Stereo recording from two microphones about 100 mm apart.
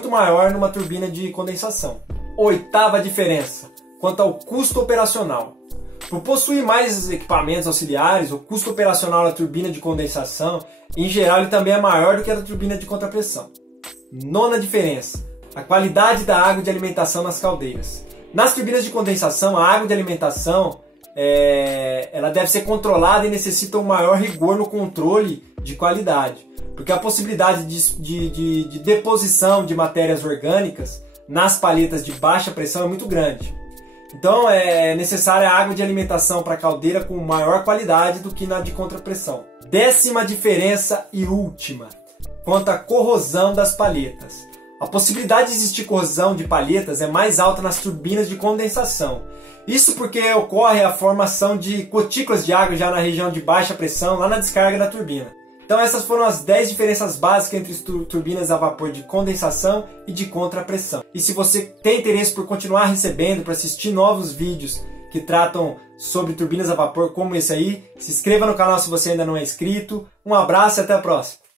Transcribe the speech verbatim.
muito maior numa turbina de condensação. Oitava diferença, quanto ao custo operacional. Por possuir mais equipamentos auxiliares, o custo operacional da turbina de condensação, em geral, ele também é maior do que a da turbina de contrapressão. Nona diferença, a qualidade da água de alimentação nas caldeiras. Nas turbinas de condensação, a água de alimentação é, ela deve ser controlada e necessita um maior rigor no controle de qualidade, porque a possibilidade de, de, de, de deposição de matérias orgânicas nas palhetas de baixa pressão é muito grande. Então é necessária água de alimentação para a caldeira com maior qualidade do que na de contrapressão. Décima diferença e última, quanto à corrosão das palhetas. A possibilidade de existir corrosão de palhetas é mais alta nas turbinas de condensação. Isso porque ocorre a formação de gotículas de água já na região de baixa pressão, lá na descarga da turbina. Então essas foram as dez diferenças básicas entre turbinas a vapor de condensação e de contrapressão. E se você tem interesse por continuar recebendo, para assistir novos vídeos que tratam sobre turbinas a vapor como esse aí, se inscreva no canal se você ainda não é inscrito. Um abraço e até a próxima!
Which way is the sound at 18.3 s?
20° left (ahead or behind).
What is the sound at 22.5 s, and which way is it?
Speech, 20° left (ahead or behind).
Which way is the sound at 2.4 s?
20° left (ahead or behind).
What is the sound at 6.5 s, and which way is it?
Speech, 25° left (ahead or behind).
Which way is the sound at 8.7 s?
20° left (ahead or behind).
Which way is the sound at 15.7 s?
20° left (ahead or behind).